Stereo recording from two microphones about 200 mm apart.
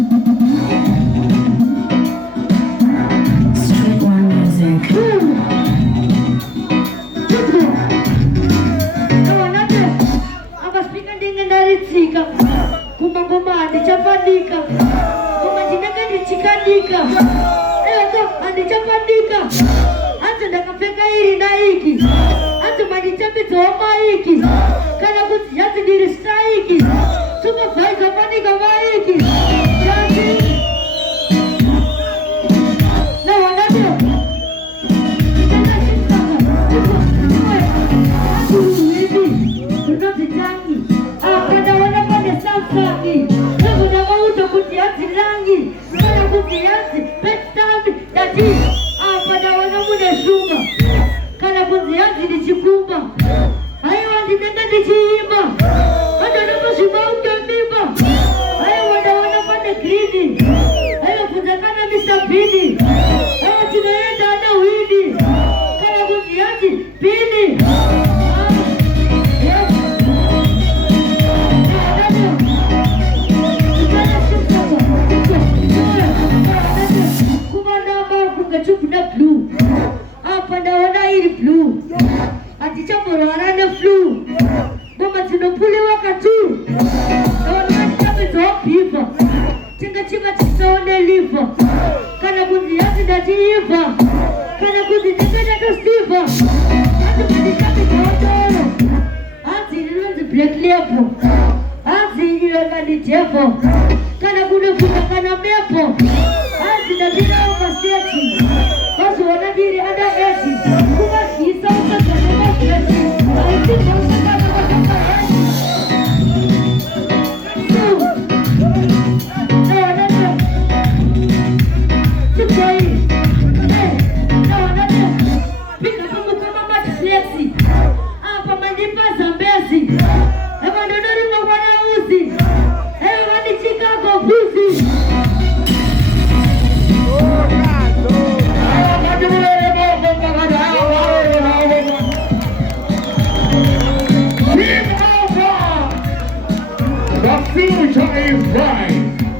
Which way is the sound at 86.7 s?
55° right (ahead or behind).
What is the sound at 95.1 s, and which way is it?
Beatboxing, 50° right (ahead or behind).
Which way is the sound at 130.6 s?
60° right (ahead or behind).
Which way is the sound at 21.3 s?
65° right (ahead or behind).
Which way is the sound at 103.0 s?
55° right (ahead or behind).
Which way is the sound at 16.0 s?
60° right (ahead or behind).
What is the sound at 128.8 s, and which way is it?
Music, 60° right (ahead or behind).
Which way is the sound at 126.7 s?
65° right (ahead or behind).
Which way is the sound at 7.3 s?
65° right (ahead or behind).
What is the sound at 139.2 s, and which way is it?
Music, 60° right (ahead or behind).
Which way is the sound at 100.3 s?
55° right (ahead or behind).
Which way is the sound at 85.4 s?
55° right (ahead or behind).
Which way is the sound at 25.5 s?
65° right (ahead or behind).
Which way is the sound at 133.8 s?
60° right (ahead or behind).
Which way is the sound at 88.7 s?
55° right (ahead or behind).